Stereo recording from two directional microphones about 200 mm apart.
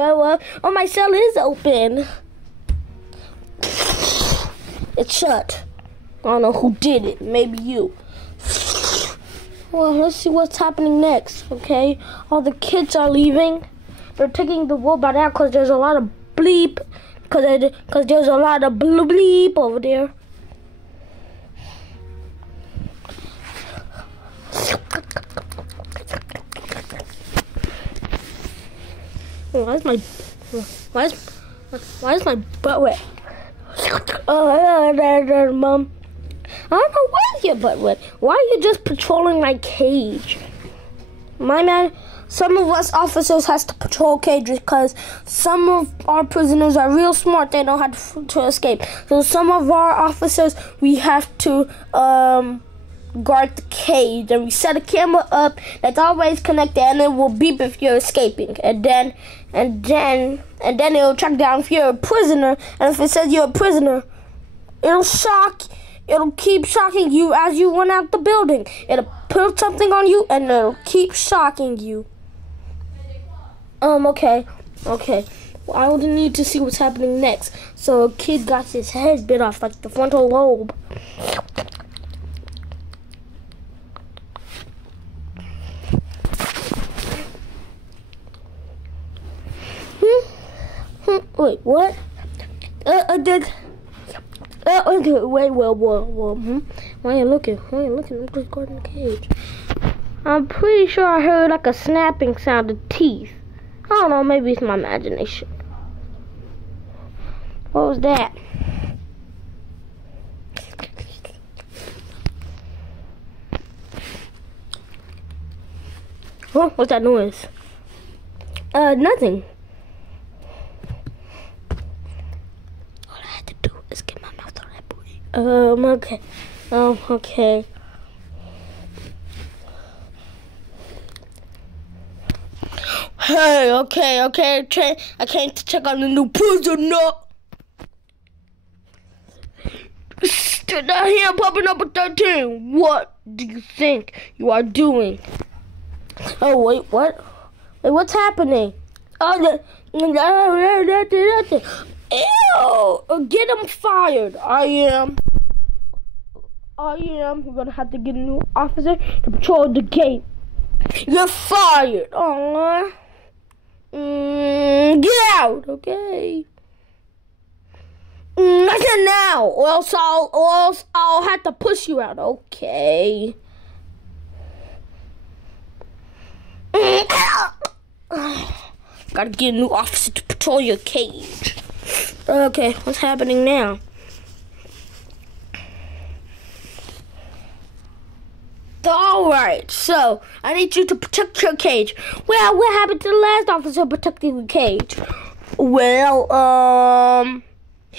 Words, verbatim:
Oh, oh, my cell is open. It's shut. I don't know who did it. Maybe you. Well, let's see what's happening next, okay? All the kids are leaving. They're taking the robot out because there's a lot of bleep. Because because there's a lot of bleep over there. Why is my why is why is my butt wet? Oh, uh, Mom. I don't know why is your butt wet. Why are you just patrolling my cage? My man, some of us officers has to patrol cages because some of our prisoners are real smart. They know how to, to escape. So some of our officers, we have to um. guard the cage, and we set a camera up that's always connected, and it will beep if you're escaping, and then and then and then it'll track down if you're a prisoner, and if it says you're a prisoner, it'll shock it'll keep shocking you as you run out the building. It'll put something on you and it'll keep shocking you. Um okay okay well, I would need to see what's happening next. So a kid got his head bit off, like the frontal lobe. Wait, what? Uh, uh, did, uh, uh, wait, well, well, well, hmm? Why are you looking? Why are you looking? I'm just guarding the cage. I'm pretty sure I heard like a snapping sound of teeth. I don't know, maybe it's my imagination. What was that? Huh? What's that noise? Uh, nothing. Let's get my mouth on that booty. Um, okay. Um, okay. Hey, okay, okay, okay. I came to check on the new prisoner. Stood out here popping up at thirteen. What do you think you are doing? Oh, wait, what? Wait, what's happening? Oh, the... Ew! Get him fired. I am. I am. We're gonna have to get a new officer to patrol the gate. You're fired. Aww. Mm, get out, okay? Mm, nothing now, or else I'll, or else I'll have to push you out. Okay. Mm, gotta get a new officer to patrol your cage. Okay, what's happening now? Alright, so I need you to protect your cage. Well, what happened to the last officer protecting the cage? Well, um,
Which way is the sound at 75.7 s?
25° right (ahead or behind).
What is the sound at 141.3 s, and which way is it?
Speech, 10° right (ahead or behind).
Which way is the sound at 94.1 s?
10° right (ahead or behind).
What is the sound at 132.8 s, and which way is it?
A woman's voice, 15° right (ahead or behind).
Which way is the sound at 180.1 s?
5° right (ahead or behind).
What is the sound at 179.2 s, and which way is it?
Speech, 15° right (ahead or behind).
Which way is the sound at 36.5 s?
10° right (ahead or behind).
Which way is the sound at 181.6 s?
25° right (ahead or behind).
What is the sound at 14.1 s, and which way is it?
A woman's voice, 10° left (ahead or behind).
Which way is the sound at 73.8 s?
5° right (ahead or behind).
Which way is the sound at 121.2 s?
10° right (ahead or behind).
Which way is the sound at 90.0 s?
15° right (ahead or behind).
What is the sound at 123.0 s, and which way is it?
Whispering, 25° right (ahead or behind).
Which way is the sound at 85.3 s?
40° right (ahead or behind).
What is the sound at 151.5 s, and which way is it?
Speech, 35° right (ahead or behind).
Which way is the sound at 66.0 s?
10° right (ahead or behind).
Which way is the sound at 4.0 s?
20° right (ahead or behind).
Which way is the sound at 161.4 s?
5° right (ahead or behind).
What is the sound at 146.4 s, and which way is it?
Speech, 25° right (ahead or behind).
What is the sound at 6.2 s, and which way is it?
Speech, 15° right (ahead or behind).